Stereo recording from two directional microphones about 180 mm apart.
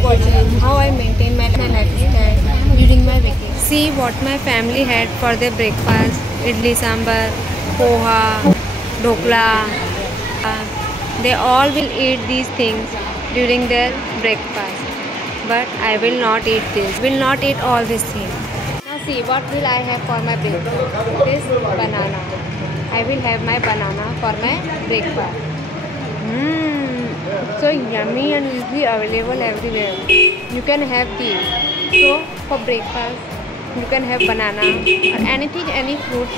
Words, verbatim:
Watching how I maintain my lifestyle during my vacation. See what my family had for their breakfast: idli sambar, poha, dhokla. They all will eat these things during their breakfast, but I will not eat this. Will not eat all these things. Now see what will I have for my breakfast. This banana. I will have my banana for my breakfast. Mmm, so yummy and easily available everywhere. You can have these. So for breakfast, you can have banana or anything, any fruit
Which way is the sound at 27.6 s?
15° left (ahead or behind).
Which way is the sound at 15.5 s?
10° right (ahead or behind).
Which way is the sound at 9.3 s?
5° left (ahead or behind).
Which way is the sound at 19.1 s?
25° left (ahead or behind).